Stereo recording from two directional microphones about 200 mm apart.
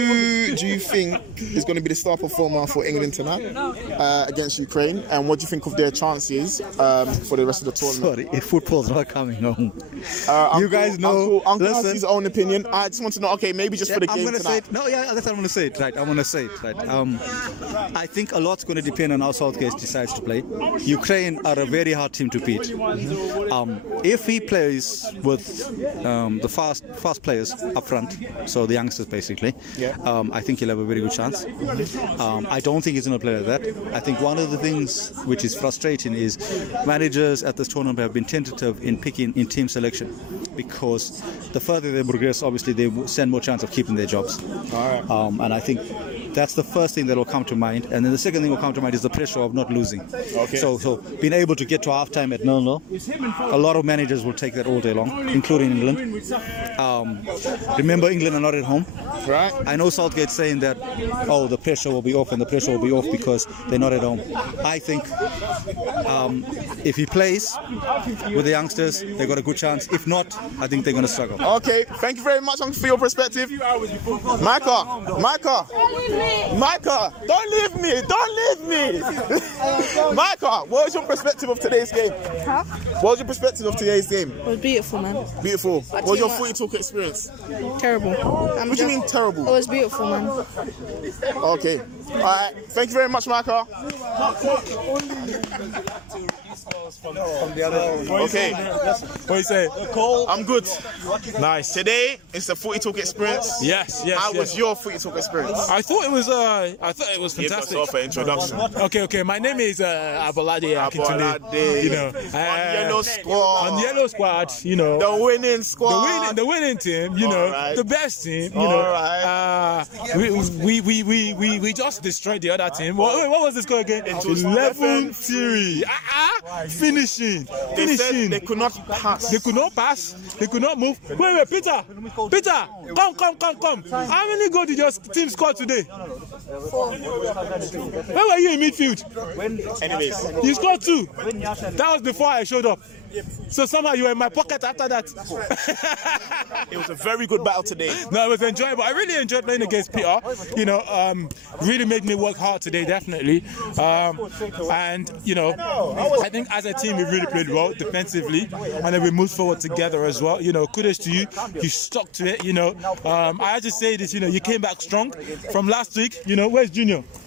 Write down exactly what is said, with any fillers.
Who do you think is going to be the star performer for England tonight uh, against Ukraine? And what do you think of their chances um, for the rest of the tournament? Sorry, if football's not coming home. Uh, Uncle, you guys know. Uncle, Uncle has his own opinion. I just want to know, okay, maybe just yeah, for the I'm game gonna tonight. Say it. No, yeah, that's what I'm going to say it, right? I'm going to say it, right? Um, I think a lot's going to depend on how Southgate decides to play. Ukraine are a very hard team to beat. Mm-hmm. um, if he plays with um, the fast, fast players up front, so the youngsters basically, yeah. um, I think he'll have a very good chance. Um, I don't think he's going to play like that. I think one of the things which is frustrating is managers at this tournament have been tentative in picking in team selection, because the further they progress, obviously they stand more chance of keeping their jobs. All right. um, and I think that's the first thing that will come to mind, and then the second thing will come to mind is the pressure of not losing. Okay. So, so being able to get to halftime at nil nil, a lot of managers will take that all day long, including England. Um, remember, England are not at home. Right. I know Southgate's saying that, oh, the pressure will be off and the pressure will be off because they're not at home. I think um, if he plays with the youngsters, they've got a good chance. If not, I think they're going to struggle. Okay, thank you very much for your perspective. Micah, Micah, Micah, don't leave me, don't leave me. Micah, what was your perspective of today's game? Huh? What was your perspective of today's game? It was beautiful, man. Beautiful. What was your footy talk experience? Terrible. I'm what do you mean terrible? It was beautiful, man. Okay. All right. Thank you very much, Micah. From, from the other. Okay. What do you say? I'm good. Nice. Today it's the footy talk experience. Yes, yes. How yes. was your footy talk experience? I thought it was. Uh, I thought it was fantastic. Give yourself an introduction. Okay, okay. My name is uh, Abolade Akintunde. You know, uh, on Yellow Squad. On Yellow Squad. You know, the winning squad. The winning, the winning team. You All know, right. the best team. You All know, right. uh, we, we we we we we just destroyed the other team. What, what was the score again? eleven three. Ah ah. Finishing, they finishing. They could not pass. They could not pass. They could not move. Wait, wait, Peter, Peter, come, come, come, come. How many goals did your team score today? Four. Where were you in midfield? Anyways, you scored two. That was before I showed up. So somehow you were in my pocket after that. It was a very good battle today. No, it was enjoyable. I really enjoyed playing against Peter. You know, um, really made me work hard today, definitely. Um, and, you know, I think as a team we really played well defensively. And then we moved forward together as well. You know, kudos to you. You stuck to it, you know. Um, I have to say this, you know, you came back strong from last week. You know, where's Junior?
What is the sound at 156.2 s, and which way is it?
Speech, 55° left (ahead or behind).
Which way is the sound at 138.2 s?
50° left (ahead or behind).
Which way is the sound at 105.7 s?
50° left (ahead or behind).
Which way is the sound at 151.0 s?
45° left (ahead or behind).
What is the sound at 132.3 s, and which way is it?
A man's voice, 60° left (ahead or behind).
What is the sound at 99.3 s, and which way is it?
Speech, 55° left (ahead or behind).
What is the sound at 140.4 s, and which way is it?
A man's voice, 50° left (ahead or behind).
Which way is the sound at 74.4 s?
10° right (ahead or behind).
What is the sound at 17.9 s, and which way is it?
Speech, 50° left (ahead or behind).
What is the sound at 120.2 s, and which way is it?
A man's voice, 60° left (ahead or behind).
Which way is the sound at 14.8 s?
45° left (ahead or behind).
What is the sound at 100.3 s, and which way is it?
Speech, 10° right (ahead or behind).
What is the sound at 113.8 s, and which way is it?
Speech, 55° left (ahead or behind).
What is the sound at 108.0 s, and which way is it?
Speech, 5° right (ahead or behind).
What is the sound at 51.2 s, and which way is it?
A man's voice, 40° left (ahead or behind).